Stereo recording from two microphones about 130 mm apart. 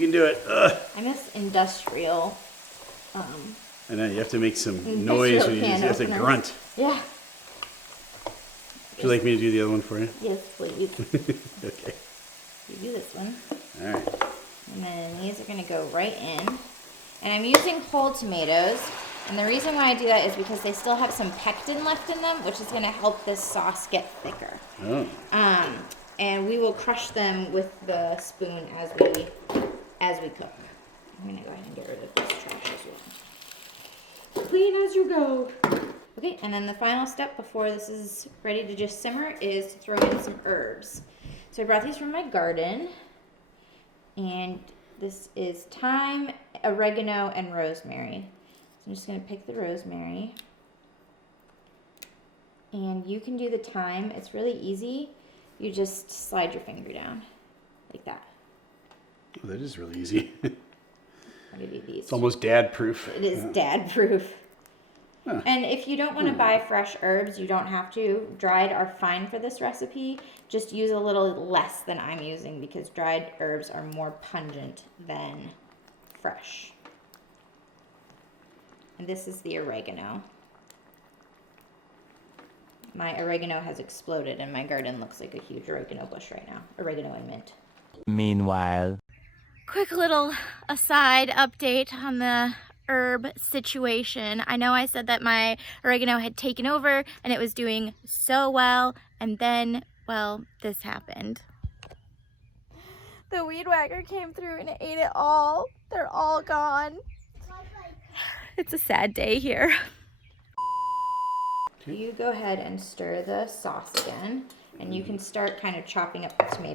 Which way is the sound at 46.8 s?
40° left (ahead or behind).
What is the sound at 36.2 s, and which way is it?
Speech, 45° left (ahead or behind).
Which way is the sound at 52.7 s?
40° left (ahead or behind).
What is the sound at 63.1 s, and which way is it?
A woman's voice, 45° left (ahead or behind).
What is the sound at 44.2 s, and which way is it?
Speech, 50° left (ahead or behind).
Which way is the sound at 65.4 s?
55° left (ahead or behind).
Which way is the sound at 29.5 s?
35° left (ahead or behind).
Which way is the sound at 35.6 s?
35° left (ahead or behind).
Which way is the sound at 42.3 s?
40° left (ahead or behind).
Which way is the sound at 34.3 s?
45° left (ahead or behind).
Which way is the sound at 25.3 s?
65° left (ahead or behind).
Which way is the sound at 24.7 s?
15° left (ahead or behind).